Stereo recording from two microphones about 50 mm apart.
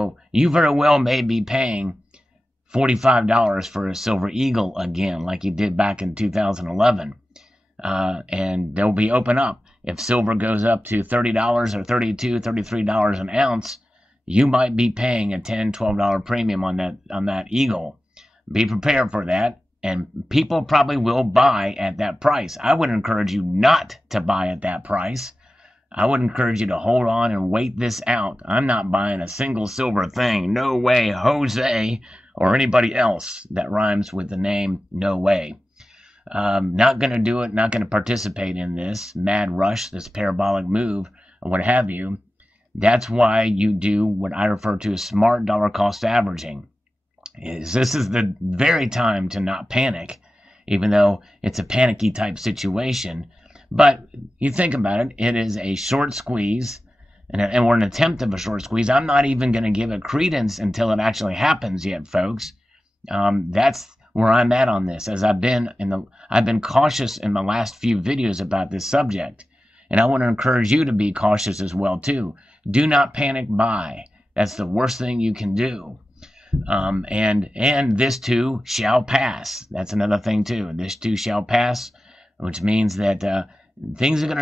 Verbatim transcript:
You very well may be paying forty-five dollars for a Silver Eagle again, like you did back in two thousand eleven. Uh, and they'll be open up. If silver goes up to thirty dollars or thirty-two dollars, thirty-three dollars an ounce, you might be paying a ten dollars, twelve dollars premium on that, on that Eagle. Be prepared for that, and people probably will buy at that price. I would encourage you not to buy at that price. I would encourage you to hold on and wait this out. I'm not buying a single silver thing. No way, Jose, or anybody else that rhymes with the name No Way. Um, not going to do it, not going to participate in this mad rush, this parabolic move, or what have you. That's why you do what I refer to as smart dollar cost averaging. Is this is the very time to not panic, even though it's a panicky type situation. But you think about it, it is a short squeeze, and, and we're an attempt of a short squeeze. I'm not even going to give it credence until it actually happens yet, folks. Um, that's where I'm at on this, as I've been in the I've been cautious in my last few videos about this subject, and I want to encourage you to be cautious as well too. Do not panic buy. That's the worst thing you can do. Um, and and this too shall pass. That's another thing too. This too shall pass, which means that uh, things are going to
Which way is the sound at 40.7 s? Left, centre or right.
Centre.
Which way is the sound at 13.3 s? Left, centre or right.
Right.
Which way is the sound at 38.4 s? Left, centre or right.
Right.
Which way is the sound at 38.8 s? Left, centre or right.
Centre.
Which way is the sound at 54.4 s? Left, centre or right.
Right.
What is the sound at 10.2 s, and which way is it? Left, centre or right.
Speech, right.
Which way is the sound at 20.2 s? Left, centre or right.
Centre.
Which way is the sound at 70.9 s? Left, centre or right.
Right.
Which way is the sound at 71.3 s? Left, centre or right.
Centre.